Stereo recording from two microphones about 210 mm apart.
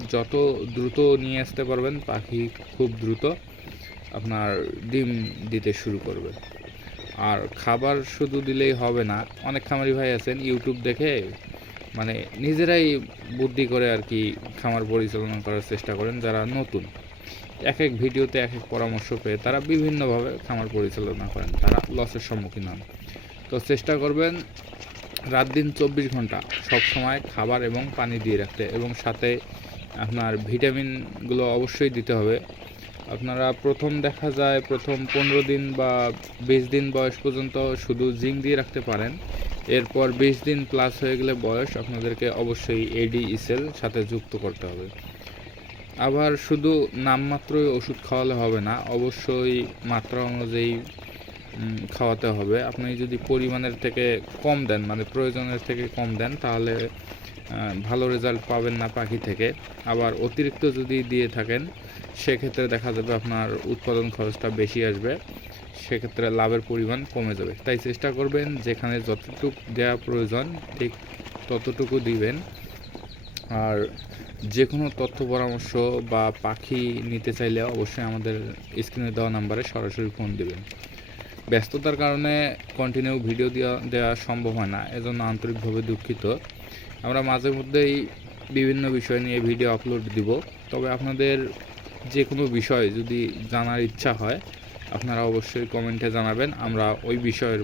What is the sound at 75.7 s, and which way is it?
Speech, 25° left (ahead or behind).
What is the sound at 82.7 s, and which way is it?
Speech, 35° left (ahead or behind).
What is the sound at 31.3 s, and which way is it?
Speech, 35° left (ahead or behind).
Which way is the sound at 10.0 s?
60° left (ahead or behind).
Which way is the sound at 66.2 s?
30° left (ahead or behind).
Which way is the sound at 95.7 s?
50° left (ahead or behind).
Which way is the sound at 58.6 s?
45° left (ahead or behind).